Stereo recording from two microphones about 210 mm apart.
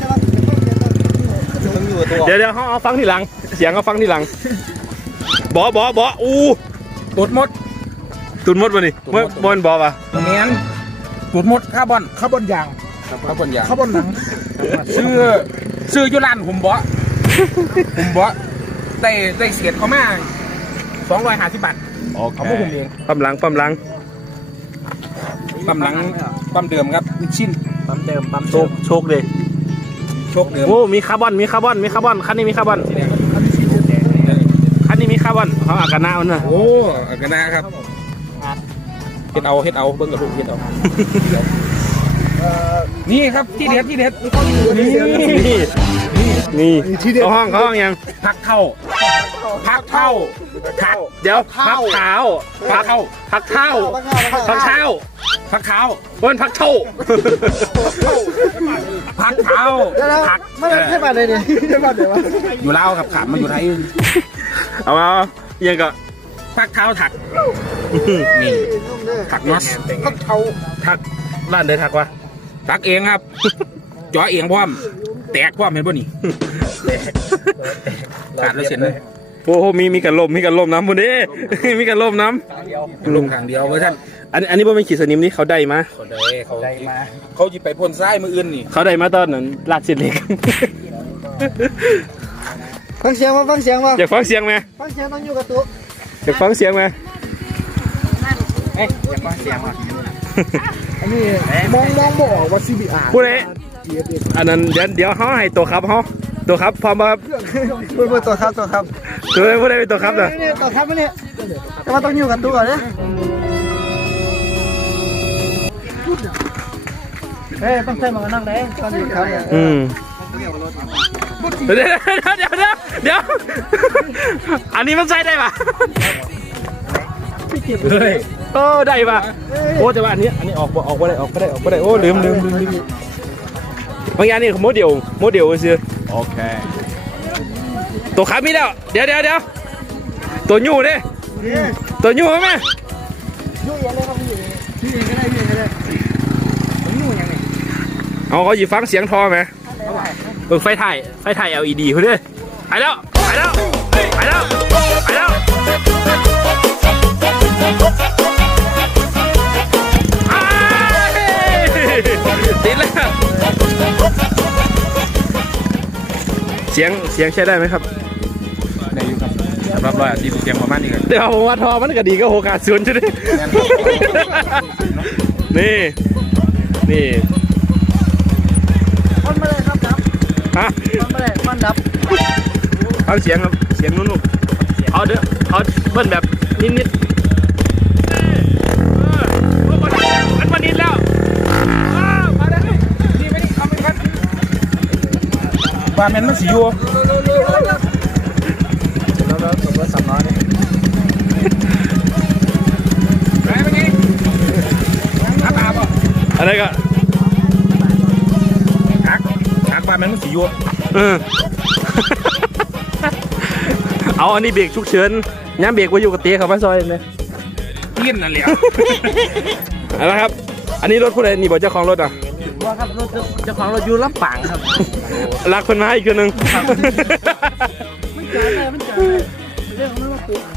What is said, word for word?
เดี๋ยวเดี๋ยวเขาเอาฟังทีหลังเสียงเขาฟังทีหลังบอบอบออู้หมดหมดตุนมดวะนี่เมื่อบอลบอป่ะเมียนตุนมดคาร์บอนคาร์บอนยางคาร์บอนยางคาร์บอนหนังซื้อซื้อยุรันหุ่มบอหุ่มบอได้ได้เสียดเขามาสองร้อยห้าสิบบาทเขาไม่หุ่มเองปั๊มหลังปั๊มหลังปั๊มหลังปั๊มเดิมครับชิ้นปั๊มเดิมปั๊มโชคโชคเลยโชคเดิมโอ้มีคาร์บอนมีคาร์บอนมีคาร์บอนคันนี้มีคาร์บอนคันนี้มีคาร์บอนเขาอากาศหนาวนะโอ้อากาศหนาวครับเฮ็ดเอาเฮ็ดเอาเบิ้งกระดูกเฮ็ดเอานี่ครับที่เด็ดที่เด็ดนี่นี่เขาห้องเขาห้องยังพักเท่าพักเท่าพักเดี๋ยวพักเท้าพักเท่าพักเท้าพักเท้าพักเท้าบนพักเท่าพักเท้าพักไม่ใช่บ้านเลยเนี่ยใช่บ้านเดี๋ยวอยู่เล่ากับขามมาอยู่ไทยเอามายังก็พักเท้าถักนี่ถักน็อตพักเท้าถักร้านเดินถักวะถักเองครับจ่อเองพร้อมแตกพร้อมเห็นป่ะนี่ขาดแล้วเสร็จเลยโอ้โหมีมีกันลมมีกันลมน้ำพุ่นดิมีกันลมน้ำลมขางเดียวเว้ยท่านอันอันนี้เป็นขีดสนิมนี่เขาได้มาเขาได้เขาได้มาเขาหยิบไปพ่นทรายมืออื่นนี่เขาได้มาตอนนั้นลาดเส้นเล็กฟังเสียงว่าฟังเสียงว่าอยากฟังเสียงไหมฟังเสียงต้องอยู่กับตัวอยากฟังเสียงไหมเอ๊ะอยากฟังเสียงอ่ะอันนี้มองมองบอกว่า ซี บี อาร์ พูดเลยอันนั้นเดี๋ยวเดี๋ยวเขาให้ตัวครับเขาตัวครับพร้อมป่ะครับพูดพูดตัวครับตัวครับตัวพูดได้เป็นตัวครับเหรอตัวครับไม่เนี่ยแต่ว่าต้องอยู่กับตัวเนี่ยเฮ้ยต้องใช้หมวกกันน็อกเลยตอนอยู่ครับอืมเดี๋ยวเดี๋ยวเดี๋ยวเดี๋ยวเดี๋ยวอันนี้มันใช้ได้ปะเลยโอ้ได้ปะโอ้แต่ว่าอันนี้อันนี้ออกออกไปได้ออกไปได้ออกไปได้โอ้ลืมลืมลืมลืมบางอย่างนี่โมเดลโมเดลเชื่อโอเคตัวขามีแล้วเดี๋ยวเดี๋ยวเดี๋ยวตัวยูดิตัวยูไหมยูยังเลยครับยูยูยังก็ได้ยูยังก็ได้ตัวยูยังไงเอาเขาหยิบฟังเสียงทอไหมเปิดไฟถ่ายไฟถ่าย แอล อี ดี เขาด้วยไปแล้วไปแล้วไปแล้วไปแล้วติดแล้วเสียงเสียงใช้ได้ไหมครับได้อยู่ครับสำหรับรอยดีเสียงประมาณนี้ครับเดี๋ยวผมว่าทอมันก็ดีก็โอกาสส่วนจุดนี้นี่นี่มันไม่ได้ครับดับฮะมันไม่ได้มันดับเอาเสียงครับเสียงนุ่มๆเอาเด้อเอาเบิ้ลแบบนิดๆมันมานิดแล้วมาได้นี่ไม่ได้ทำเป็นกันบาร์แมนมันสีอยู่แล้วแล้วตัวสามร้อยเนี่ยไปเป็นไงน้ำตาป่ะอะไรกันหักหักบาร์แมนมันสีอยู่เออเอาอันนี้เบรกฉุกเฉินย้ำเบรกไว้อยู่กับเตี้ยเขามาซอยเลยเลี่ยนนั่นแหละเอาละครับอันนี้รถผู้ใดนี่บอกเจ้าของรถอ่ะว่าครับรถเจ้าของรถอยู่ลำปางครับรักคนมาอีกคนหนึ่งมันเจอเลยมันเจอเรื่องของมันว่าปุ๊บ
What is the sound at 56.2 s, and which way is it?
Speech, 10° right (ahead or behind).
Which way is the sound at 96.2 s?
15° left (ahead or behind).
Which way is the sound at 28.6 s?
5° left (ahead or behind).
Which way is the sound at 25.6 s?
40° left (ahead or behind).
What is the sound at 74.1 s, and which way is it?
A man's voice, 35° left (ahead or behind).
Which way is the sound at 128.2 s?
Centre (ahead or behind).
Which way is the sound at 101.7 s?
45° left (ahead or behind).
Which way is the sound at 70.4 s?
Centre (ahead or behind).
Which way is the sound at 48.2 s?
45° left (ahead or behind).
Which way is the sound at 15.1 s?
10° left (ahead or behind).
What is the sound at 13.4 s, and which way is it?
Speech, 30° left (ahead or behind).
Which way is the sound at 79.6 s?
Centre (ahead or behind).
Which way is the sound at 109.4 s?
15° right (ahead or behind).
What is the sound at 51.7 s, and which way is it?
Speech, 5° right (ahead or behind).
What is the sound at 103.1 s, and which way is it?
Speech, 15° right (ahead or behind).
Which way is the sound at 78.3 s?
55° left (ahead or behind).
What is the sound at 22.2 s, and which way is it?
Speech, centre (ahead or behind).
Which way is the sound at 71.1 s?
Centre (ahead or behind).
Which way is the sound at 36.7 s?
55° left (ahead or behind).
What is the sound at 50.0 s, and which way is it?
Speech, 35° left (ahead or behind).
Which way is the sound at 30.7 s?
10° left (ahead or behind).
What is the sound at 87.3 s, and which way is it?
Speech, 25° left (ahead or behind).